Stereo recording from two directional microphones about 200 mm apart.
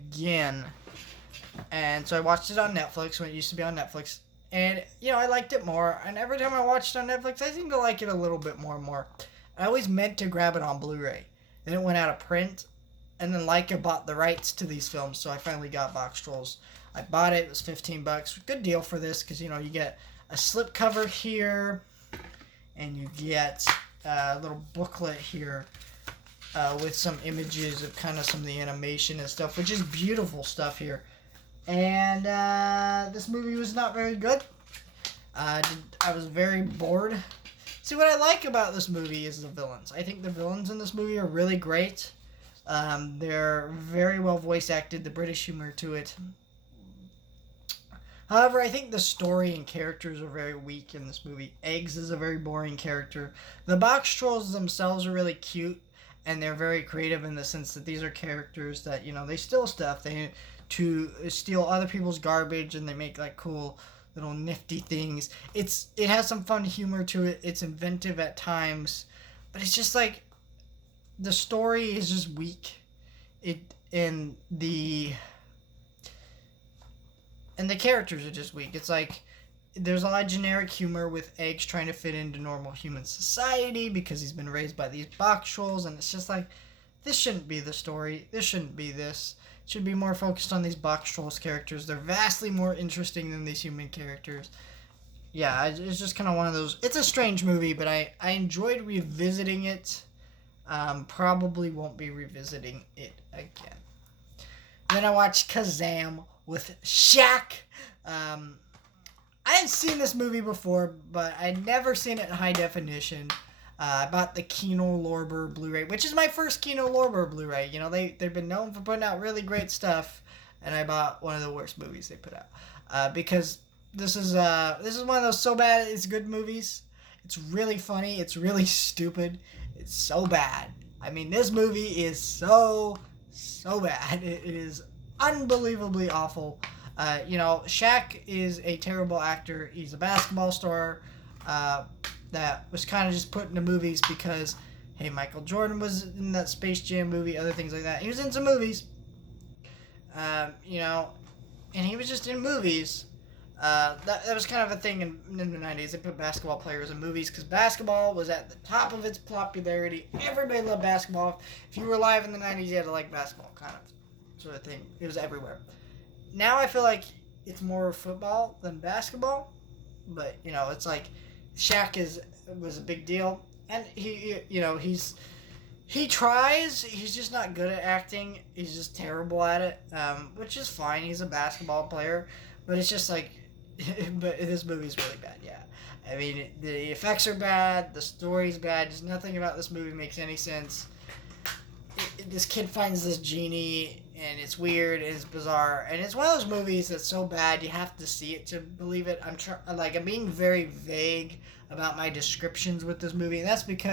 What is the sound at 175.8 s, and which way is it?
Speech, 15° right (ahead or behind).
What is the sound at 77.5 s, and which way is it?
Speech, 15° right (ahead or behind).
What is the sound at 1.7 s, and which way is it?
Speech, 10° right (ahead or behind).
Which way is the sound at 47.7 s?
10° right (ahead or behind).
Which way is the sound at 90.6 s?
10° right (ahead or behind).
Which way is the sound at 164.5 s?
10° right (ahead or behind).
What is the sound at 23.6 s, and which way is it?
Finger snapping, 15° right (ahead or behind).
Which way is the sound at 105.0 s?
20° right (ahead or behind).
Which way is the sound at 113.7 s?
15° right (ahead or behind).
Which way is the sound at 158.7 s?
20° right (ahead or behind).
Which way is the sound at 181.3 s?
10° right (ahead or behind).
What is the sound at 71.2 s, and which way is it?
Speech, 10° right (ahead or behind).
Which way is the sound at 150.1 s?
15° right (ahead or behind).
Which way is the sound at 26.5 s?
20° right (ahead or behind).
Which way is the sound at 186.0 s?
10° right (ahead or behind).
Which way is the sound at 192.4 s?
15° right (ahead or behind).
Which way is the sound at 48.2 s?
10° right (ahead or behind).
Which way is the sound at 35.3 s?
20° right (ahead or behind).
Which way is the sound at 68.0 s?
15° right (ahead or behind).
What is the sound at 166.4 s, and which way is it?
Speech, 15° right (ahead or behind).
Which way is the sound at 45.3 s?
20° right (ahead or behind).